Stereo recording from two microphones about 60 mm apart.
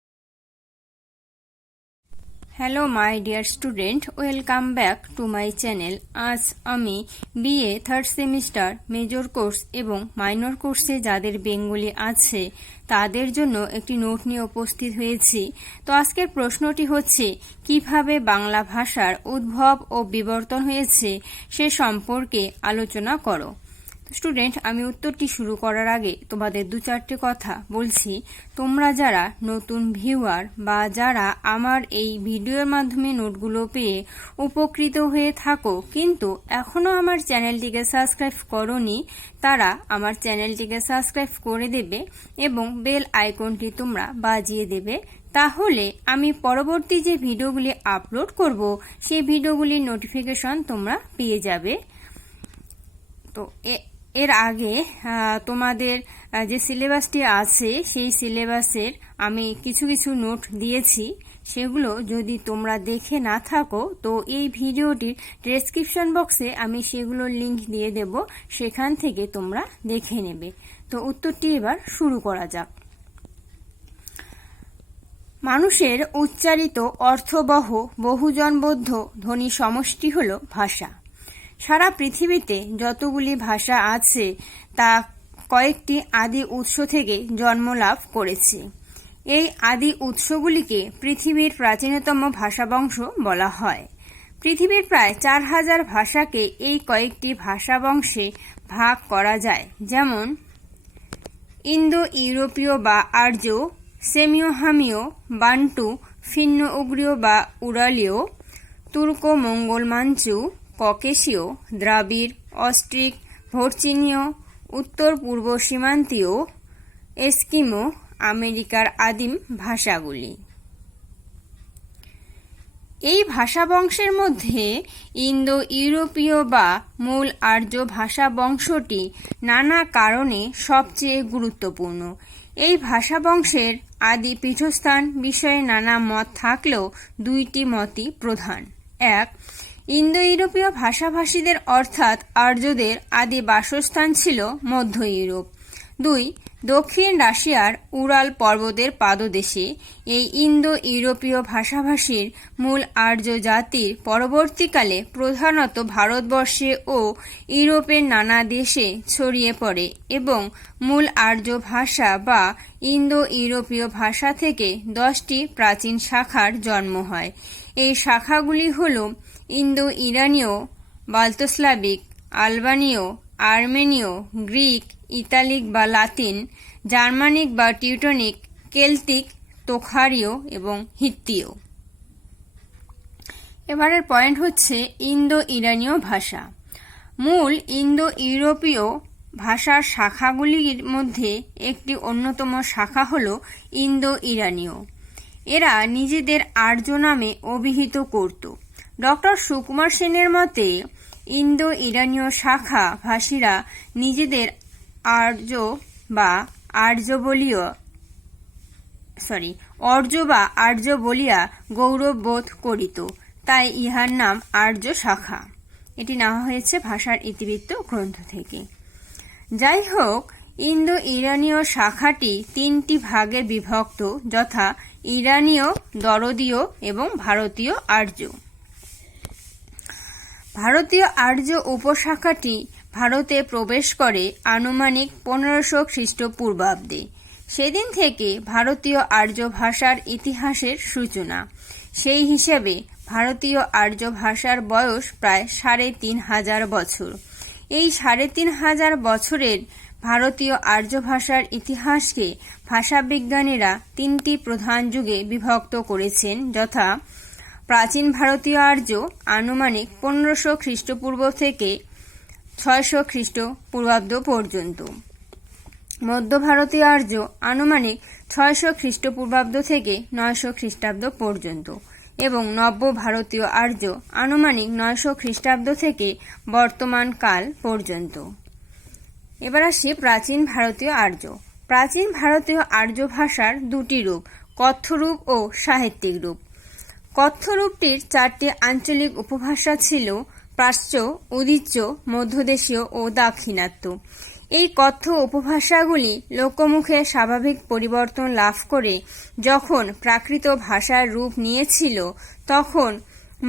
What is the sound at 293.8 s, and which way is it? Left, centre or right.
A woman's voice, left.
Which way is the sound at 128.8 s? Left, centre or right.
Left.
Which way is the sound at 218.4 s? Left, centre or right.
Left.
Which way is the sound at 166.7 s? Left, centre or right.
Left.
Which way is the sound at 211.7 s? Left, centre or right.
Left.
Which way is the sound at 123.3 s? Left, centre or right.
Centre.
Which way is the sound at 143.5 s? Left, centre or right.
Left.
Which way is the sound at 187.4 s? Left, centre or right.
Left.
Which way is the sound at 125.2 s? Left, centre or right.
Centre.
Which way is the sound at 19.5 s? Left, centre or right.
Left.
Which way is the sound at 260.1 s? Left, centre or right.
Left.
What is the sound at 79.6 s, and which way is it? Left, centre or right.
A woman's voice, left.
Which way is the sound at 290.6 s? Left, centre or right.
Left.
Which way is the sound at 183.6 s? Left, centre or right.
Left.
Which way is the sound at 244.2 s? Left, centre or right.
Left.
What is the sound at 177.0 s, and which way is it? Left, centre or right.
A woman's voice, centre.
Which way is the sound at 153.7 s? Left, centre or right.
Left.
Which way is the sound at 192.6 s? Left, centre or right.
Left.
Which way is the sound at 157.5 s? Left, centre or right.
Left.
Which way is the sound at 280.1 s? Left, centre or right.
Left.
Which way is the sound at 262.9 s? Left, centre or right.
Left.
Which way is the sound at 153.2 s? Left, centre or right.
Left.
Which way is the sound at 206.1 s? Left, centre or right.
Left.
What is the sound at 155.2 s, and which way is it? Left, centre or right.
Speech, centre.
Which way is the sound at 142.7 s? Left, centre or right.
Right.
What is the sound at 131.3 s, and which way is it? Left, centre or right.
A woman's voice, left.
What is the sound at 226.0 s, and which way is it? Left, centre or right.
A woman's voice, left.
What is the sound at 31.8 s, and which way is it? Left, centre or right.
A woman's voice, left.